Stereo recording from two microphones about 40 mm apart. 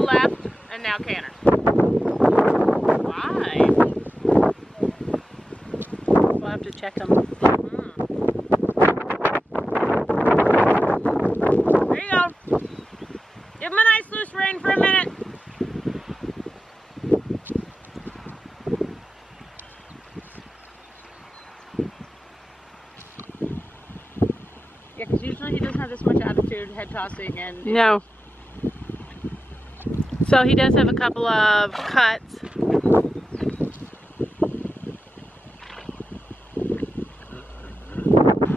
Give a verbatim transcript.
left, and now canter. Why? We'll have to check them. Mm. There you go. Give him a nice loose rein for a minute. Yeah, because usually he doesn't have this much attitude, head tossing, and... No. So he does have a couple of cuts.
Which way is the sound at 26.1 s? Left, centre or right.
Left.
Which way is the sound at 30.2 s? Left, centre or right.
Centre.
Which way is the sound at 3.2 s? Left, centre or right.
Centre.